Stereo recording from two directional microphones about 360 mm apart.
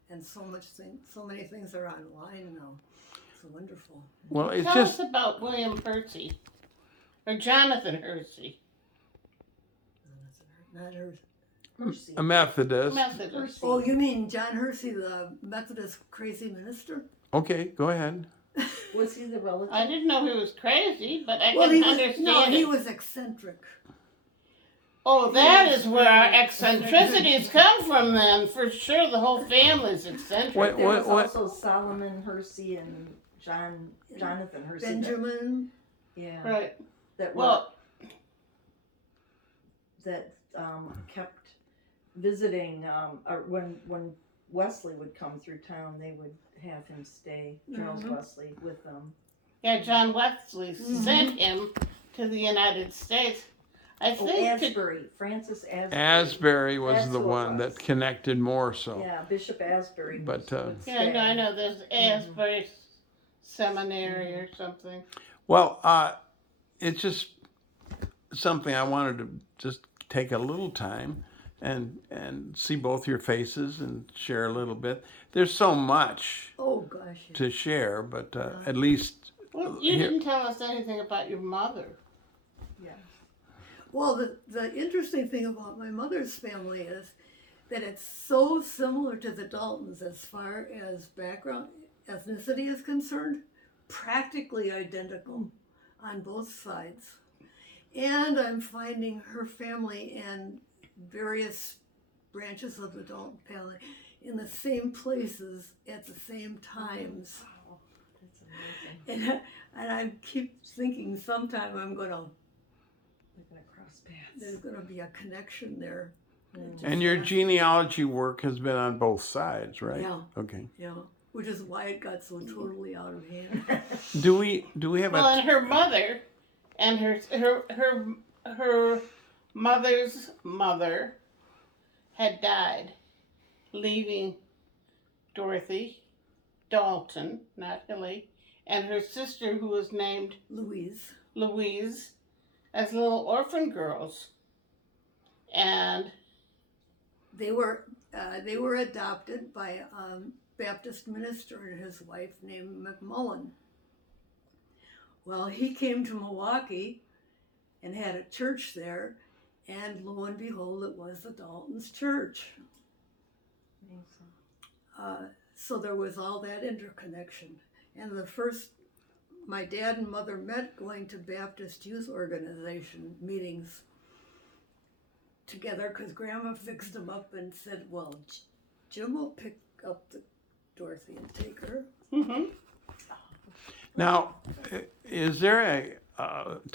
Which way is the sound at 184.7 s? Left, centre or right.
Centre.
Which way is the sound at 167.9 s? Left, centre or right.
Centre.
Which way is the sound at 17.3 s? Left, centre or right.
Centre.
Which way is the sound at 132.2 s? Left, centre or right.
Centre.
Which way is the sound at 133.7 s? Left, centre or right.
Centre.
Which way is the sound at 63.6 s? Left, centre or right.
Centre.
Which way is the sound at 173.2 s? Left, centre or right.
Centre.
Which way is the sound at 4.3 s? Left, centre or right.
Centre.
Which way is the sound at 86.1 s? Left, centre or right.
Centre.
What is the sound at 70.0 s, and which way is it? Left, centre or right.
Speech, centre.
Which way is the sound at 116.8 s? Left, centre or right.
Centre.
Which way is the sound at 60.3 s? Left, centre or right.
Centre.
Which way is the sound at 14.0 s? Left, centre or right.
Centre.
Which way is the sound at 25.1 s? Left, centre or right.
Centre.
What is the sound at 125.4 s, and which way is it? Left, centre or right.
Speech, centre.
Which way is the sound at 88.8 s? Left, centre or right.
Centre.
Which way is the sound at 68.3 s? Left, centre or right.
Centre.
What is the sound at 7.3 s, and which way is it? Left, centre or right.
Speech, centre.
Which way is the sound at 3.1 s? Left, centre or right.
Centre.